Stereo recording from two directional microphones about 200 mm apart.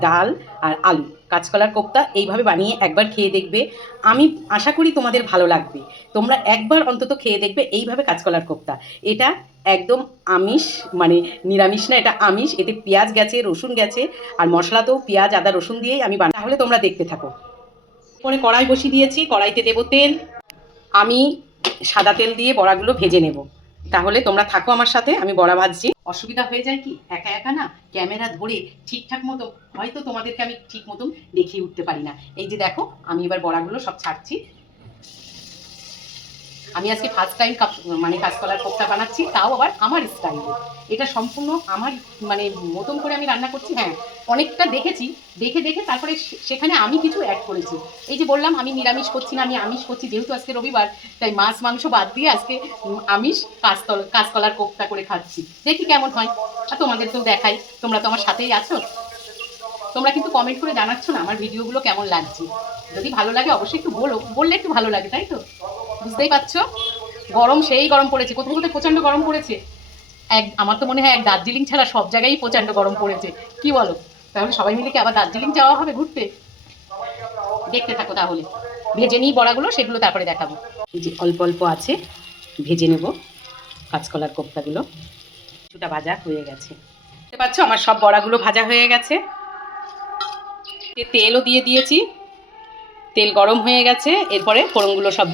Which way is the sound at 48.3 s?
20° left (ahead or behind).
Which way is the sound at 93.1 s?
Centre (ahead or behind).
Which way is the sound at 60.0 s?
20° left (ahead or behind).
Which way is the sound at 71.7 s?
20° left (ahead or behind).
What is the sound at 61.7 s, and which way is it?
A woman's voice, 20° left (ahead or behind).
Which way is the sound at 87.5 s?
5° right (ahead or behind).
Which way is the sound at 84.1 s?
5° left (ahead or behind).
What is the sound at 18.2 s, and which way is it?
Speech, 20° right (ahead or behind).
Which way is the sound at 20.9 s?
15° right (ahead or behind).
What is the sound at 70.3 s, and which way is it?
A woman's voice, 20° left (ahead or behind).